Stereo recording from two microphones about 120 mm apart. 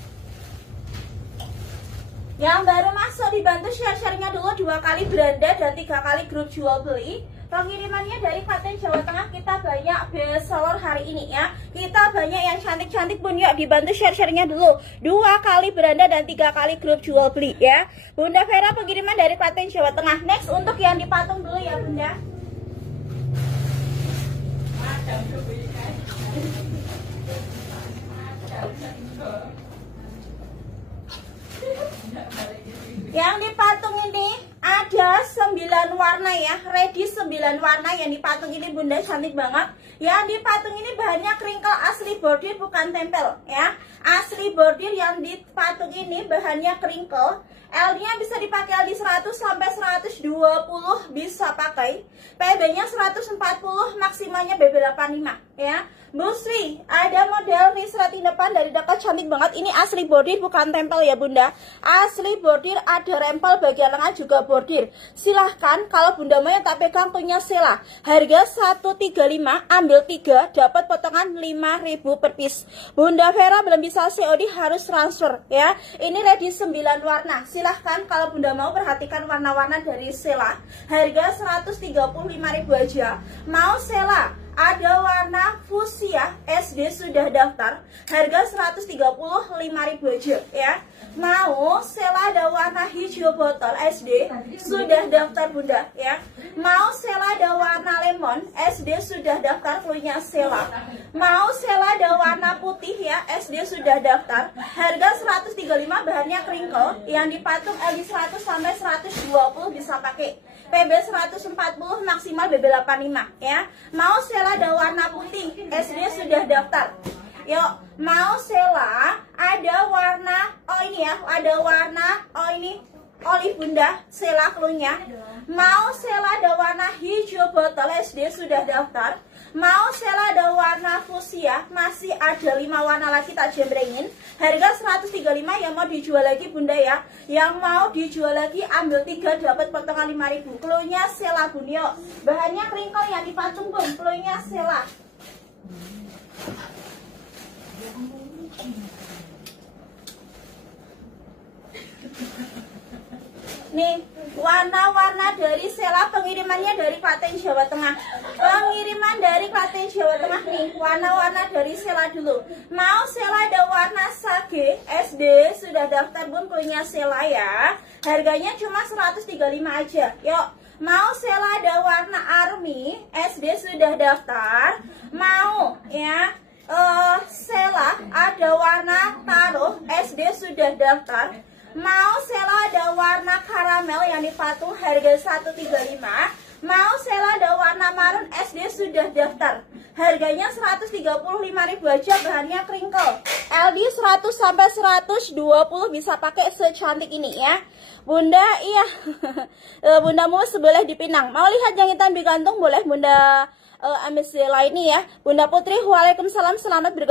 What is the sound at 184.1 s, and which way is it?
A woman's voice, 20° right (ahead or behind).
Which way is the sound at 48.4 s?
20° right (ahead or behind).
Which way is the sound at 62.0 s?
40° right (ahead or behind).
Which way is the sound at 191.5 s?
30° right (ahead or behind).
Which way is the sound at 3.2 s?
25° right (ahead or behind).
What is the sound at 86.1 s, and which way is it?
A woman's voice, 25° right (ahead or behind).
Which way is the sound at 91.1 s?
25° right (ahead or behind).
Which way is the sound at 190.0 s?
25° right (ahead or behind).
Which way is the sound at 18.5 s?
90° right.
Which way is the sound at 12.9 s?
45° right (ahead or behind).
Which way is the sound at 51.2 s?
30° right (ahead or behind).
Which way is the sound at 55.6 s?
25° right (ahead or behind).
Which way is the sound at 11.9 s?
30° right (ahead or behind).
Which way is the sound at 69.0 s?
55° right (ahead or behind).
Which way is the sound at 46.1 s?
25° right (ahead or behind).